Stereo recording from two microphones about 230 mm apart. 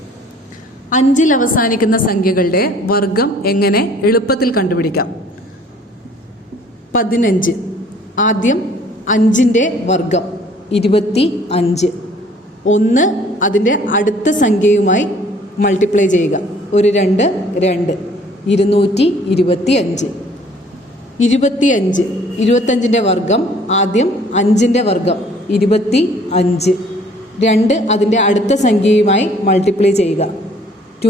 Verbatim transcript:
അഞ്ചിൽ അവസാനിക്കുന്ന സംഖ്യകളുടെ വർഗം എങ്ങനെ എളുപ്പത്തിൽ കണ്ടുപിടിക്കാം? പതിനഞ്ച്. ആദ്യം അഞ്ചിൻ്റെ വർഗം ഇരുപത്തി അഞ്ച്. ഒന്ന് അതിൻ്റെ അടുത്ത സംഖ്യയുമായി മൾട്ടിപ്ലൈ ചെയ്യുക. ഒരു രണ്ട് രണ്ട്. ഇരുന്നൂറ്റി ഇരുപത്തി അഞ്ച്. ഇരുപത്തി അഞ്ച്. ഇരുപത്തഞ്ചിൻ്റെ വർഗം ആദ്യം അഞ്ചിൻ്റെ വർഗം ഇരുപത്തി അഞ്ച്. രണ്ട് അതിൻ്റെ അടുത്ത സംഖ്യയുമായി മൾട്ടിപ്ലൈ ചെയ്യുക.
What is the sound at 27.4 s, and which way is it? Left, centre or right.
A woman's voice, left.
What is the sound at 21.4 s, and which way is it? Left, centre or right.
A woman's voice, left.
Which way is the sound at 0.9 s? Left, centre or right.
Left.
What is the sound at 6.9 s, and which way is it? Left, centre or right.
A woman's voice, left.